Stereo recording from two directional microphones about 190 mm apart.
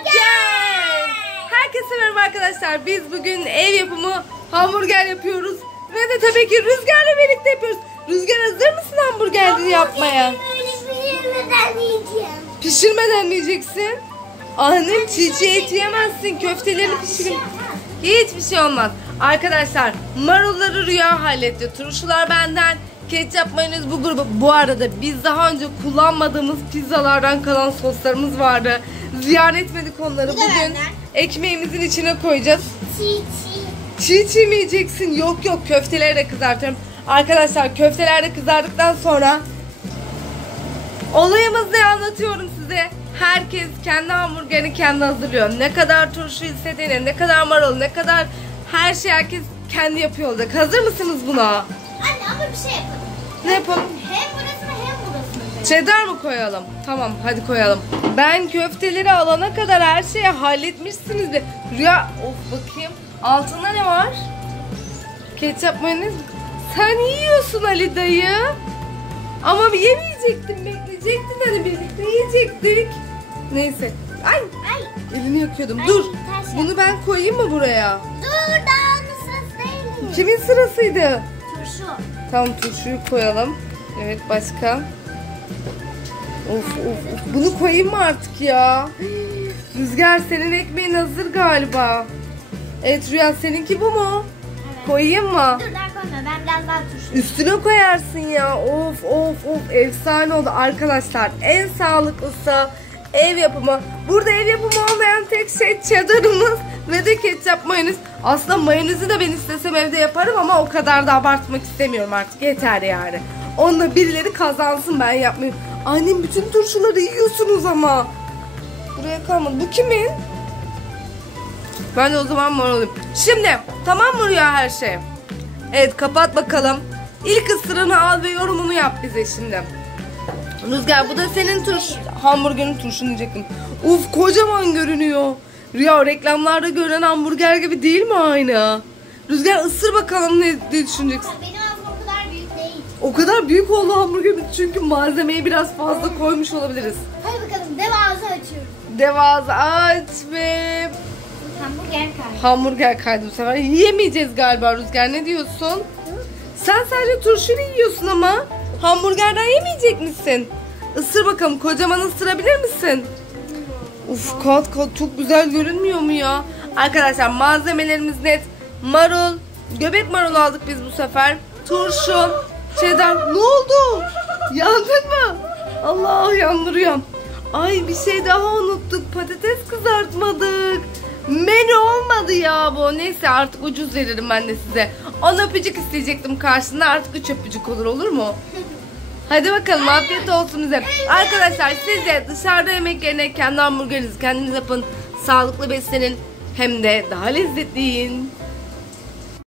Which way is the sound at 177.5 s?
5° left (ahead or behind).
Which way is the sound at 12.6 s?
Centre (ahead or behind).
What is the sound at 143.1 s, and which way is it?
A woman's voice, 5° left (ahead or behind).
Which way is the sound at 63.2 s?
10° left (ahead or behind).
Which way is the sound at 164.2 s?
Centre (ahead or behind).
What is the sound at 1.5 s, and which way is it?
Speech, 5° right (ahead or behind).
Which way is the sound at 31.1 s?
5° right (ahead or behind).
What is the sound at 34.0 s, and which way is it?
Music, centre (ahead or behind).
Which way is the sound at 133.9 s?
Centre (ahead or behind).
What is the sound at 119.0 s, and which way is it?
Speech, centre (ahead or behind).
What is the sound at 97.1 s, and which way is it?
A woman's voice, 5° left (ahead or behind).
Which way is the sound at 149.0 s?
Centre (ahead or behind).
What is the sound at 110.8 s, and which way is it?
A woman's voice, centre (ahead or behind).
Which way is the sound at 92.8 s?
20° left (ahead or behind).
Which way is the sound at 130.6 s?
10° right (ahead or behind).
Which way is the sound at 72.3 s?
30° left (ahead or behind).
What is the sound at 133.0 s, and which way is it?
Music, centre (ahead or behind).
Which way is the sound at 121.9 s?
Centre (ahead or behind).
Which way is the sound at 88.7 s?
15° left (ahead or behind).